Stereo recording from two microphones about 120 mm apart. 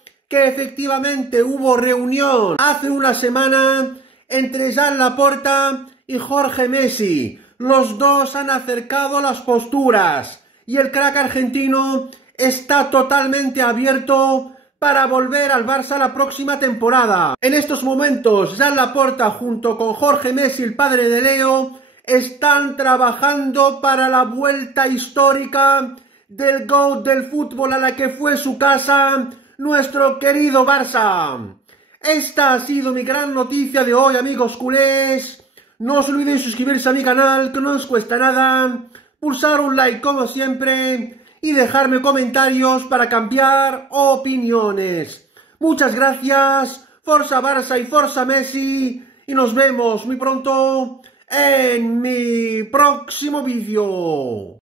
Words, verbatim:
que efectivamente hubo reunión hace una semana entre Joan Laporta y Jorge Messi. Los dos han acercado las posturas y el crack argentino está totalmente abierto para volver al Barça la próxima temporada. En estos momentos, Joan Laporta junto con Jorge Messi, el padre de Leo, están trabajando para la vuelta histórica del GOAT del fútbol a la que fue su casa, nuestro querido Barça. Esta ha sido mi gran noticia de hoy, amigos culés. No os olvidéis suscribirse a mi canal, que no os cuesta nada, pulsar un like como siempre y dejarme comentarios para cambiar opiniones. Muchas gracias, Forza Barça y Forza Messi, y nos vemos muy pronto en mi próximo vídeo.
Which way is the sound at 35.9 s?
15° left (ahead or behind).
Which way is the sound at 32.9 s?
45° left (ahead or behind).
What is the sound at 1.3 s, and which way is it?
Speech, 50° left (ahead or behind).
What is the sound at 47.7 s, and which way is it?
A man's voice, 45° left (ahead or behind).